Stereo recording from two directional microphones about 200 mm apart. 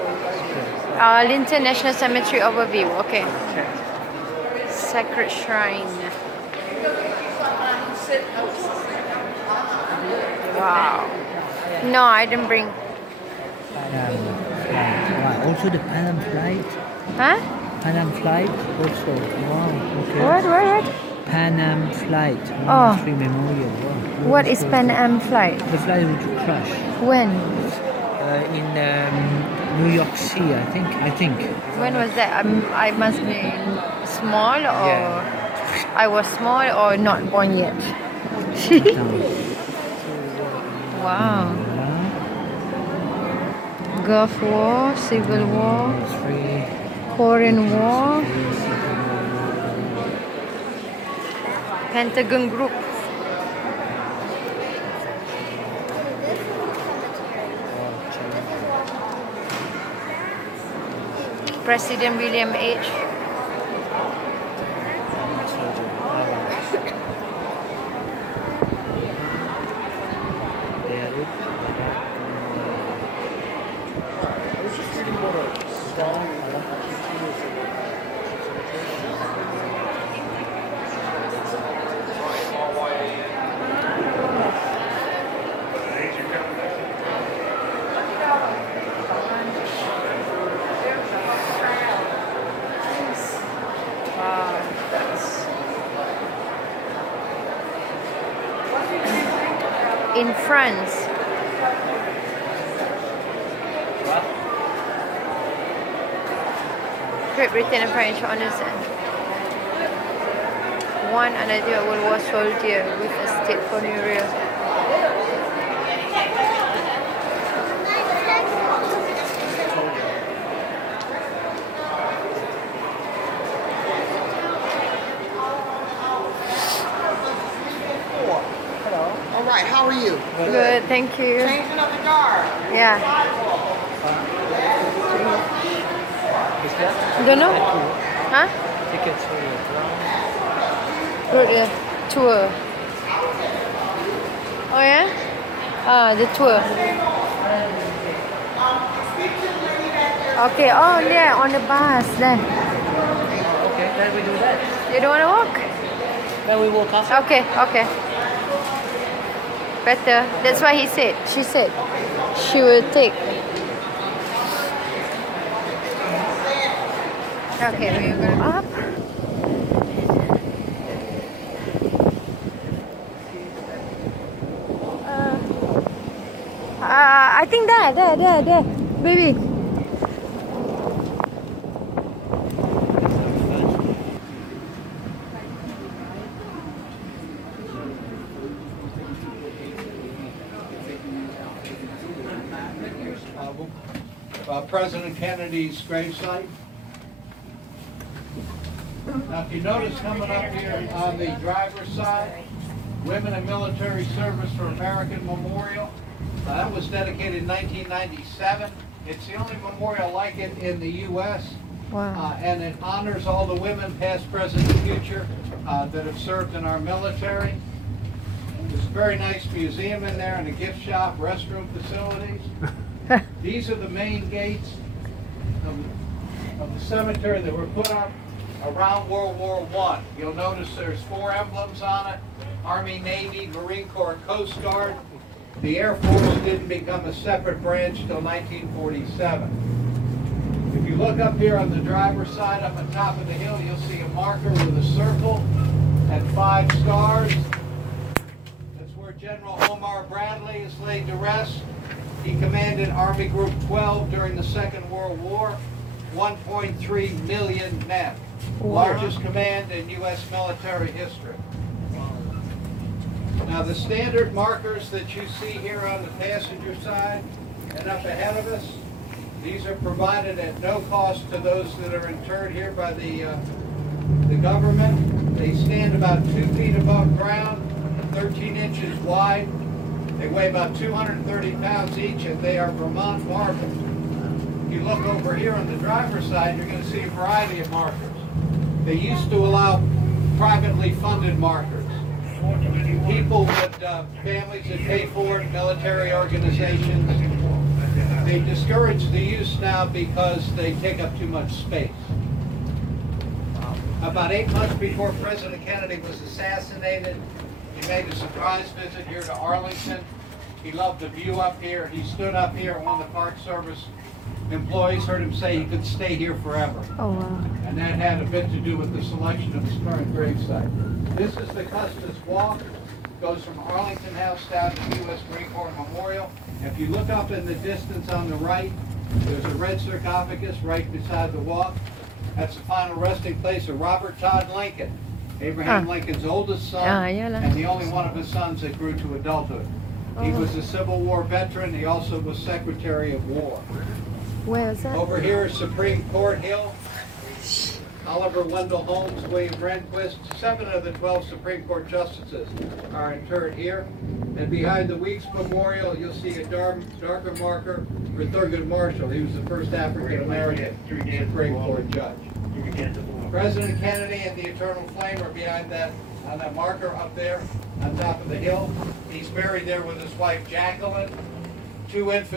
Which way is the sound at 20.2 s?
10° left (ahead or behind).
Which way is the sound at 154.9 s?
5° right (ahead or behind).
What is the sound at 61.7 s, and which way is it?
Speech, centre (ahead or behind).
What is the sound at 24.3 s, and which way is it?
Speech, 10° left (ahead or behind).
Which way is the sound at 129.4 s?
50° right (ahead or behind).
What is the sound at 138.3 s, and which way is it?
Speech, 5° left (ahead or behind).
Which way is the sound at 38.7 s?
5° left (ahead or behind).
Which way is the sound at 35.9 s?
5° left (ahead or behind).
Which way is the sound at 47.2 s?
15° left (ahead or behind).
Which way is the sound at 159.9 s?
5° left (ahead or behind).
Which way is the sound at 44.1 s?
5° left (ahead or behind).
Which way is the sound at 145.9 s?
25° left (ahead or behind).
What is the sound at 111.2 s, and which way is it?
Speech, 5° left (ahead or behind).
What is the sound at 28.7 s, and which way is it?
Speech, 55° left (ahead or behind).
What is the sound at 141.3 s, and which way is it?
Speech, 25° left (ahead or behind).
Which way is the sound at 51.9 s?
Centre (ahead or behind).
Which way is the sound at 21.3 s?
50° left (ahead or behind).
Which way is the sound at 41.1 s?
Centre (ahead or behind).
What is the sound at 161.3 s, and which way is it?
A woman's voice, 20° left (ahead or behind).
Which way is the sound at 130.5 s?
5° right (ahead or behind).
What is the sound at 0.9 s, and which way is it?
A woman's voice, 10° left (ahead or behind).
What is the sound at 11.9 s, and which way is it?
A woman's voice, 5° left (ahead or behind).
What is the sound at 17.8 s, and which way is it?
Speech, 50° left (ahead or behind).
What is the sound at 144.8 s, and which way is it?
Speech, 40° left (ahead or behind).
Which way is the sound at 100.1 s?
5° left (ahead or behind).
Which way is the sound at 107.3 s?
Centre (ahead or behind).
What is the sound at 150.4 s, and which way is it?
A woman's voice, 10° left (ahead or behind).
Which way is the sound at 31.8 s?
5° left (ahead or behind).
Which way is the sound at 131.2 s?
15° left (ahead or behind).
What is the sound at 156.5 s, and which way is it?
Speech, 35° right (ahead or behind).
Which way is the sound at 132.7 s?
10° left (ahead or behind).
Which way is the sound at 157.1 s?
5° left (ahead or behind).